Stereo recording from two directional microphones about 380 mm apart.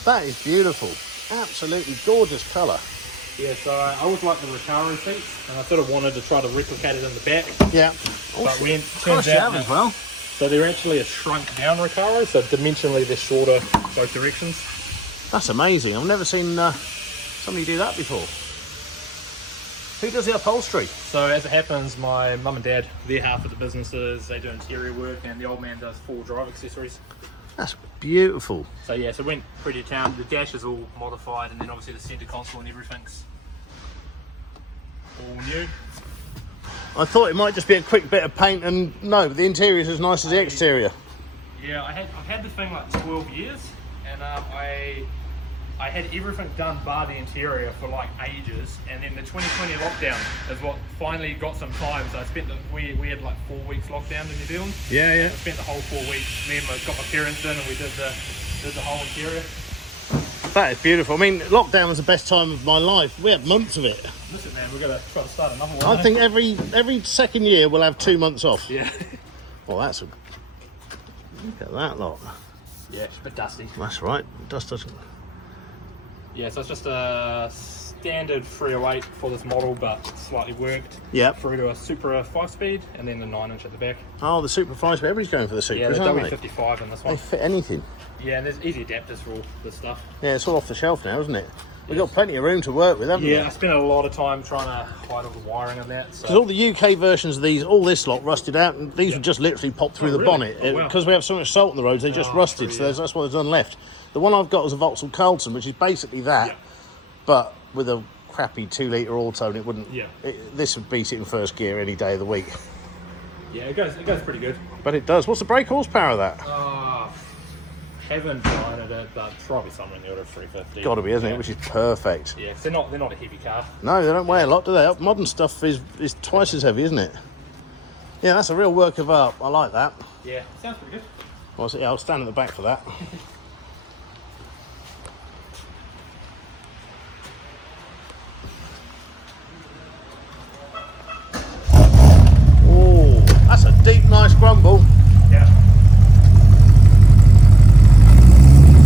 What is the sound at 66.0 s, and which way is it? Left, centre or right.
Speech, centre.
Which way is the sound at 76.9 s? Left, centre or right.
Centre.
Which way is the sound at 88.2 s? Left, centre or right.
Left.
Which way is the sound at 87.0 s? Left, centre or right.
Centre.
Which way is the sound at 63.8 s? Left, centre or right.
Centre.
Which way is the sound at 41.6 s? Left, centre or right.
Centre.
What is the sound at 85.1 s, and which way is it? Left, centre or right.
Speech, left.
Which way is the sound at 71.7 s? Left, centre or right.
Centre.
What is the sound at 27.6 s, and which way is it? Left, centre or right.
A man's voice, centre.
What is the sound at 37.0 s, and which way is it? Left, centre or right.
A man's voice, centre.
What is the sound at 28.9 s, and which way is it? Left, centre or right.
Speech, centre.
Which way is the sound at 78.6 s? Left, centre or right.
Centre.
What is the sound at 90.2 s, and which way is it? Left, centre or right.
Speech, centre.